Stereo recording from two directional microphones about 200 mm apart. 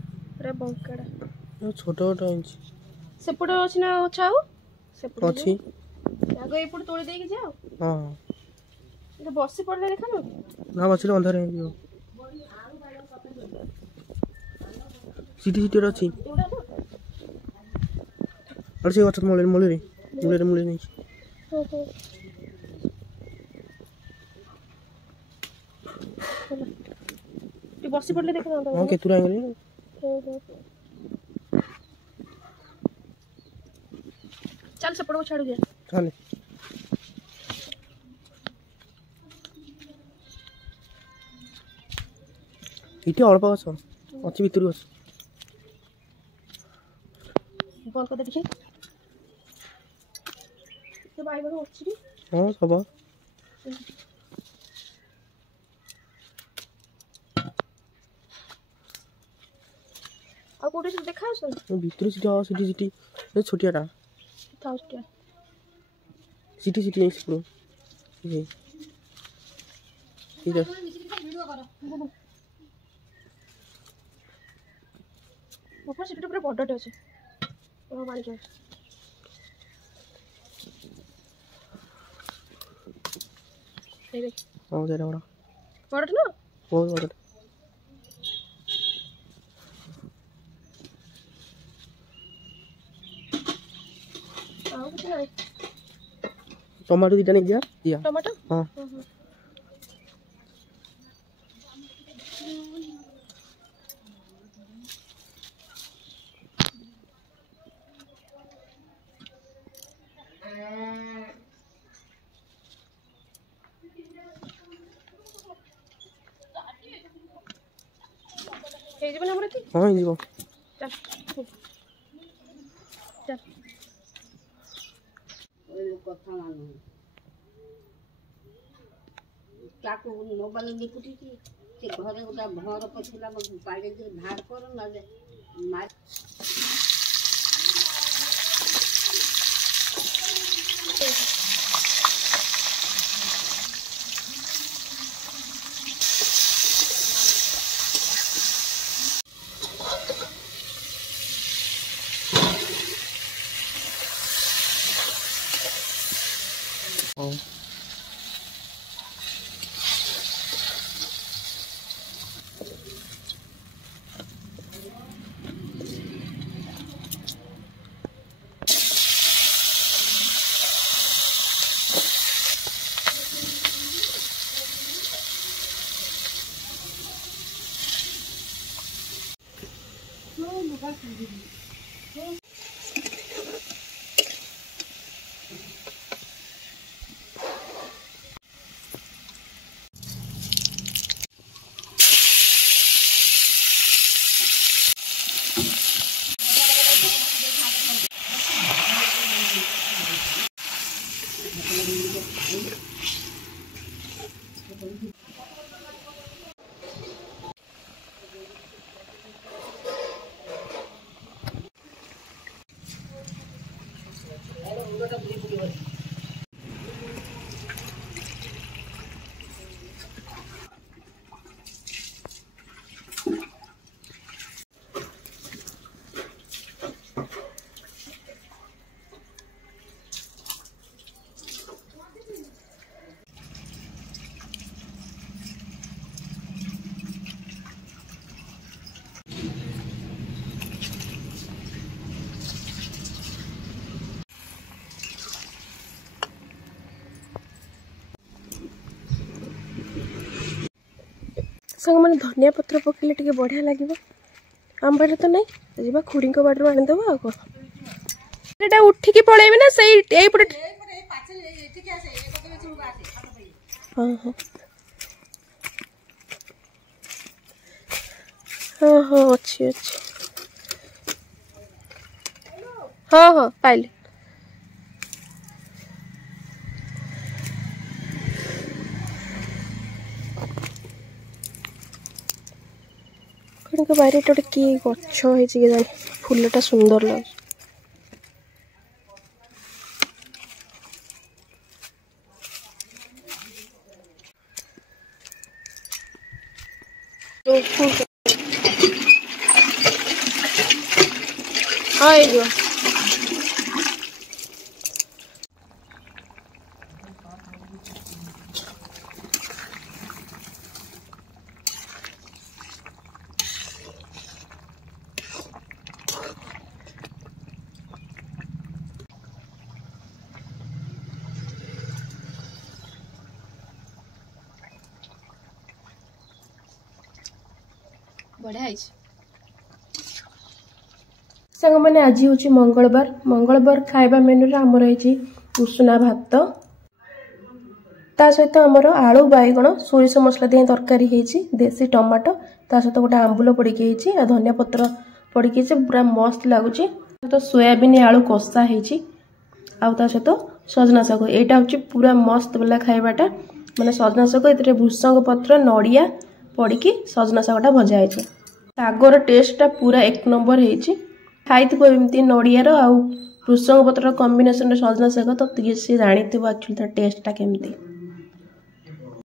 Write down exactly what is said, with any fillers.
पूरा बंकड़ा छोट छोट अछि सेपट अछि ना छाऊ सेपट अछि आगो एपट तोड़ी देके जाओ हां ये बसी पड़ले देखा ना बसी अंधार हे जो सिटी सिटी अछि और से गछ मोले मोले रे मोले रे मोले नै हो हो ये बसी पड़ले देखा ना हां केतुरा गली हो हो चल से पड़ो छाड़ दे चल इटी अल्प गछ अछि भितर गछ बल को देखि से बाई बरो अछि हां सब आ कोटे से देखा छ भितर सिटी सिटी सिटी ए छोटियाटा थाउस्टिया सिटी सिटी नहीं स्कूल ये इधर वीडियो करो ऊपर सिटी पूरा बड़टे আছে ओ मारी के ये देख ओ जरा बड़ा बड़टे ना बहुत बड़टे टमाटो दीटा नहीं दिया दिया टमाटो हां हे जीवन हमरे थी हां जीवन चल चल कथा मानो क्या को मोबाइल देखुती थी से घरे गोटा भर पछिला पाड़े दे धार कर न ले मार Oh. सांग मैंने धनिया पत्र पकड़े टे बढ़िया लगे आम बाड़े तो नहीं जी खुड़ी बाड़ू आनीदेव आ कौन उठिकी पलैबी ना से हाँ हाँ हाँ हाँ अच्छी अच्छी हाँ हाँ पाइली बाहर गोटे किए गछ हो फूलटा सुंदर लगे हाँ बढ़िया सांग मैंने आज हूँ मंगलवार मंगलवार खाइबा मेन्यू आमर है उषुना भात ता सहित आमर आलू बैगण सोरिष मसला दिए तरकारी है देसी टमाटो ता सहित गोटे आंबुल पड़ी धनिया पत्र पड़ी पूरा मस्त लगुच तो सोयाबीन आलू कषा है सहित सजना शाग यहाँ हूँ पूरा मस्त वाला खाइबाटा माने सजना शाग ए भृषंग पत्र नड़िया पड़ी सजना शागटा भजा है शागर टेस्टा पूरा एक नंबर है खाई नड़ियार आउ भृषंग पत्र कॉम्बिनेशन सजना शाग तो सी जानी एक्चुअली टेस्टा केमती।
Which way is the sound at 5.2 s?
20° left (ahead or behind).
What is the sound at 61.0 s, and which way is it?
Speech, 5° left (ahead or behind).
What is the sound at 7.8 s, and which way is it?
Speech, 20° left (ahead or behind).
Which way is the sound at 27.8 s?
5° left (ahead or behind).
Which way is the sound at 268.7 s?
5° right (ahead or behind).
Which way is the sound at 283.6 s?
5° right (ahead or behind).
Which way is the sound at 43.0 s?
25° left (ahead or behind).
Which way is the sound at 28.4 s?
20° left (ahead or behind).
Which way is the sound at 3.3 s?
10° left (ahead or behind).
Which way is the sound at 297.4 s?
5° right (ahead or behind).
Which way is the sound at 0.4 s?
5° right (ahead or behind).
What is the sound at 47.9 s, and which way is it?
Speech, 45° left (ahead or behind).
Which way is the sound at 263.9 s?
Centre (ahead or behind).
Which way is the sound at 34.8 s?
5° left (ahead or behind).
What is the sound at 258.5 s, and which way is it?
Speech, 5° right (ahead or behind).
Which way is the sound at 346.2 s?
10° left (ahead or behind).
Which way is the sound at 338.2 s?
15° left (ahead or behind).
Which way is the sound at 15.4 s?
5° left (ahead or behind).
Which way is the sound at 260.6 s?
45° right (ahead or behind).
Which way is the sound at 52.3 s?
45° left (ahead or behind).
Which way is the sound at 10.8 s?
15° left (ahead or behind).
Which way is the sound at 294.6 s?
5° right (ahead or behind).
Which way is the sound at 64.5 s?
10° right (ahead or behind).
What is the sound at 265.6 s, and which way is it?
Biting, centre (ahead or behind).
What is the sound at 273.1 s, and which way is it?
Speech, 5° left (ahead or behind).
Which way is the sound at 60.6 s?
Centre (ahead or behind).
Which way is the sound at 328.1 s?
Centre (ahead or behind).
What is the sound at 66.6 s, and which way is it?
Speech, 20° left (ahead or behind).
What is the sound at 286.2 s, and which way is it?
Speech, centre (ahead or behind).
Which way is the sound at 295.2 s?
Centre (ahead or behind).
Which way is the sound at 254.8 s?
20° left (ahead or behind).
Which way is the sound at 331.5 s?
15° left (ahead or behind).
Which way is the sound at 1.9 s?
20° left (ahead or behind).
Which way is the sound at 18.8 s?
15° left (ahead or behind).